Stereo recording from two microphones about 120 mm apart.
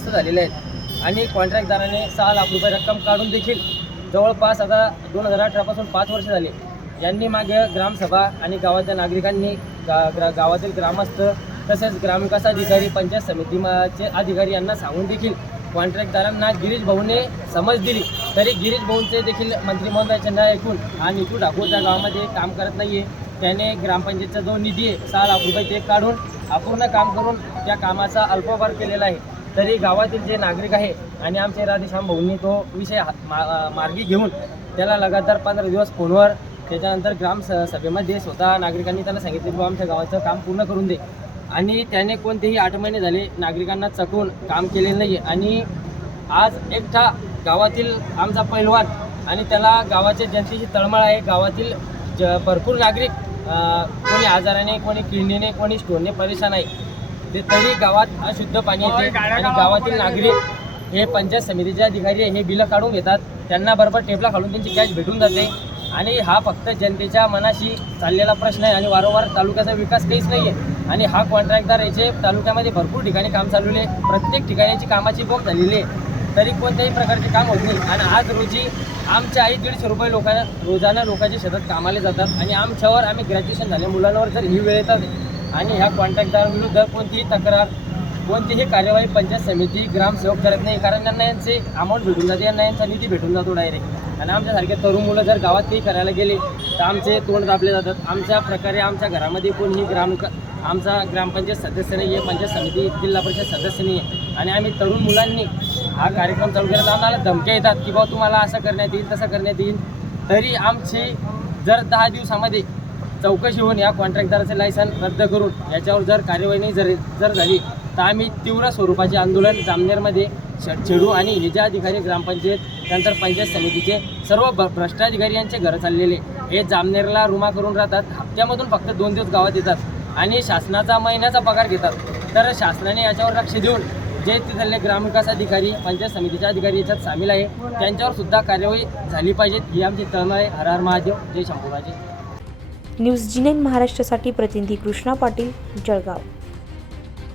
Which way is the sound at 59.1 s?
10° left (ahead or behind).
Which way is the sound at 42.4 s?
30° left (ahead or behind).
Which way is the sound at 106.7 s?
35° left (ahead or behind).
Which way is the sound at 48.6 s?
30° left (ahead or behind).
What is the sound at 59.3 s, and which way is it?
Speech, 35° left (ahead or behind).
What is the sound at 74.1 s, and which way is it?
Speech, 30° left (ahead or behind).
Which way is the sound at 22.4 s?
30° left (ahead or behind).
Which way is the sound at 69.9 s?
25° left (ahead or behind).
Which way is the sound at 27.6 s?
35° left (ahead or behind).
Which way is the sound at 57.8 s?
35° left (ahead or behind).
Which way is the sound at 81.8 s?
30° left (ahead or behind).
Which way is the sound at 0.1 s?
30° left (ahead or behind).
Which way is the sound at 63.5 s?
30° left (ahead or behind).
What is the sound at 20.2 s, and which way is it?
Speech, 30° left (ahead or behind).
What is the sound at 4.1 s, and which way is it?
Speech, 30° left (ahead or behind).